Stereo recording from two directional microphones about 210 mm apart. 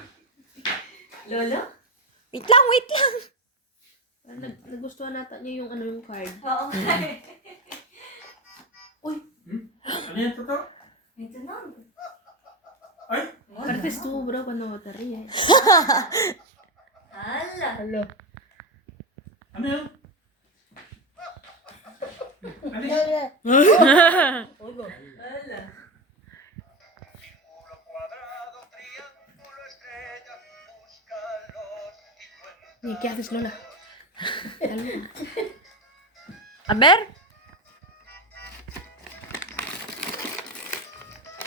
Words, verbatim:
Lolo? Wait lang, wait lang. Nag nagustuhan nata niya yung ano yung card. Oo. Uy. Hmm? Ano yan to to? Ito na. Ay? Kartes to bro, panawatari eh. Hala. Hala. Ano yan? Ano yan? Hala. ¿Y qué haces, Lola? A ver.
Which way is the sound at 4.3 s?
40° left (ahead or behind).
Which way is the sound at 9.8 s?
20° left (ahead or behind).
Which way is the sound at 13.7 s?
40° left (ahead or behind).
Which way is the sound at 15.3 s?
20° left (ahead or behind).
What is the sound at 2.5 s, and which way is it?
A woman's voice, 25° left (ahead or behind).